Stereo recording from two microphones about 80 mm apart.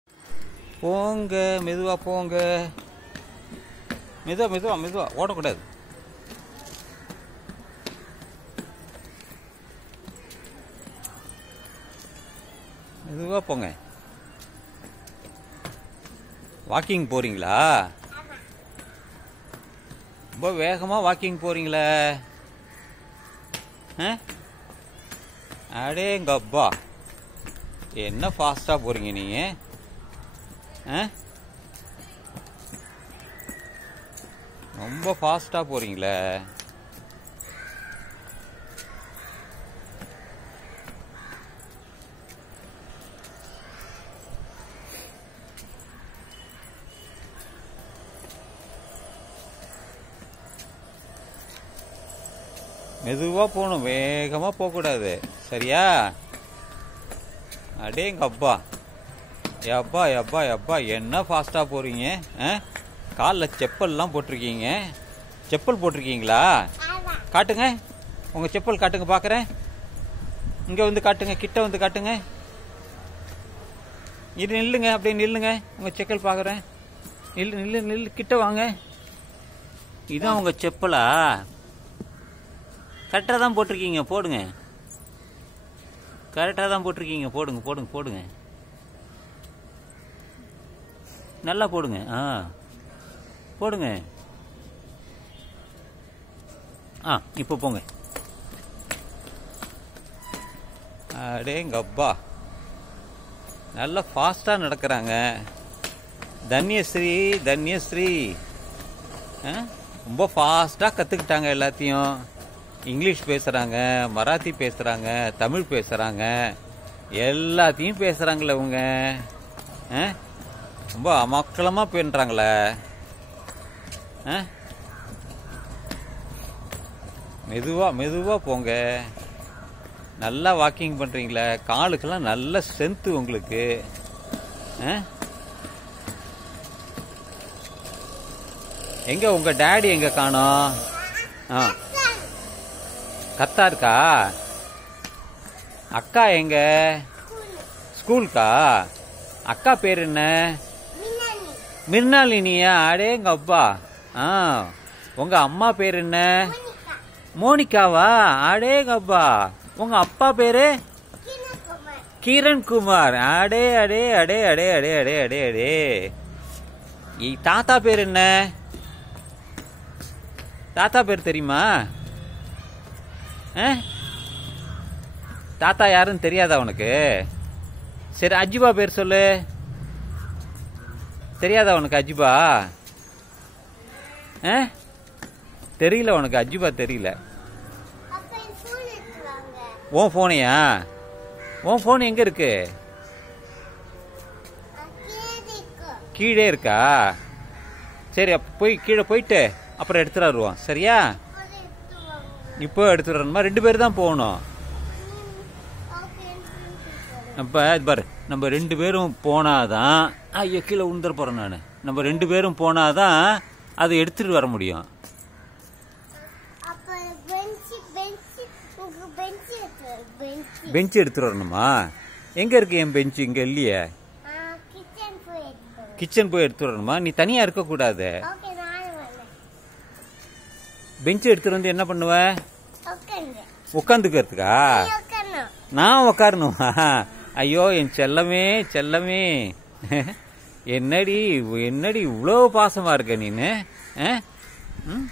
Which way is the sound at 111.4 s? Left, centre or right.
Centre.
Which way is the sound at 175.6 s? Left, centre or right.
Centre.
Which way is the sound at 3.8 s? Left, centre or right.
Centre.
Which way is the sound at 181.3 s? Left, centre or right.
Centre.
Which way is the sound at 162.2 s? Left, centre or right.
Centre.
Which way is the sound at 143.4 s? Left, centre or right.
Centre.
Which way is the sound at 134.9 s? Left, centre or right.
Centre.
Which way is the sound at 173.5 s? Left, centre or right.
Centre.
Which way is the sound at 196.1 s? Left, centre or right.
Centre.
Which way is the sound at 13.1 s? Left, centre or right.
Centre.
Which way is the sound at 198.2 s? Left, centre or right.
Centre.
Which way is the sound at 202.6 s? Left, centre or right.
Centre.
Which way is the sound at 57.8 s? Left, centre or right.
Centre.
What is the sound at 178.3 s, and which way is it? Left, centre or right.
A man's voice, centre.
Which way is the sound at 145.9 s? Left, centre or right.
Centre.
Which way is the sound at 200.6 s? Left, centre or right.
Centre.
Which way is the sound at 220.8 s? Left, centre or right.
Left.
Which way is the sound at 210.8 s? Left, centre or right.
Centre.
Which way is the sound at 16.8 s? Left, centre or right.
Centre.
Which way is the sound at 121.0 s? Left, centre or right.
Centre.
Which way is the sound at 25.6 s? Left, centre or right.
Centre.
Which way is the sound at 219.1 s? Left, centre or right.
Left.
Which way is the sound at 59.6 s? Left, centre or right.
Centre.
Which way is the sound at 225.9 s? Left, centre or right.
Centre.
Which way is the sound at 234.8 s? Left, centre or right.
Centre.